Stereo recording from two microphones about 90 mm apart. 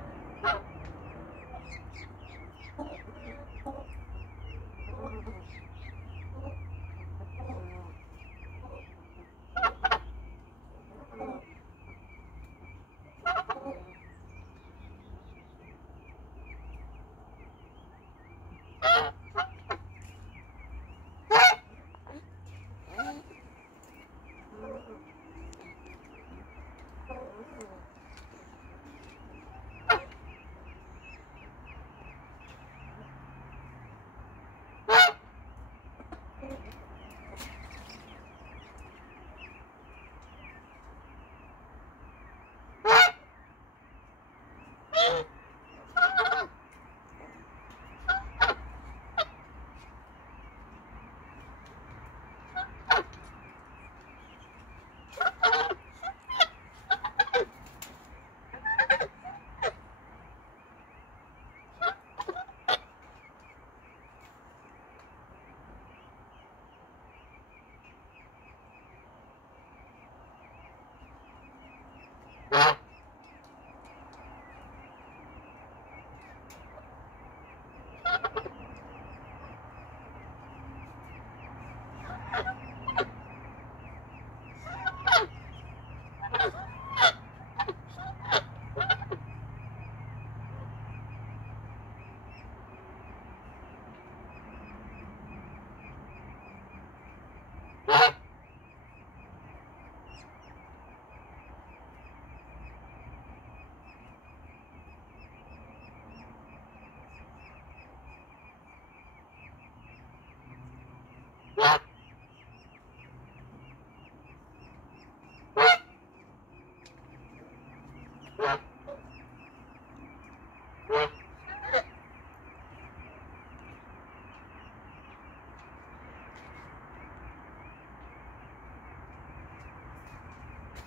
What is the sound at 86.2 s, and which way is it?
Honk, 85° left.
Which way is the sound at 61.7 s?
75° left (ahead or behind).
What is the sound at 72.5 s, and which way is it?
Duck, 50° left (ahead or behind).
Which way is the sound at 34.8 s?
40° left (ahead or behind).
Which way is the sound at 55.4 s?
85° left.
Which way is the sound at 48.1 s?
45° left (ahead or behind).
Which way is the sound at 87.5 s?
75° left (ahead or behind).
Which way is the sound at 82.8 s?
90° left.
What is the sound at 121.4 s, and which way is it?
Honk, 90° left.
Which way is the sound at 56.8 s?
80° left.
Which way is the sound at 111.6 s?
55° left (ahead or behind).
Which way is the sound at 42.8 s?
35° left (ahead or behind).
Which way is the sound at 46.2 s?
55° left (ahead or behind).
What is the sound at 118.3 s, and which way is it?
Goose, 15° left (ahead or behind).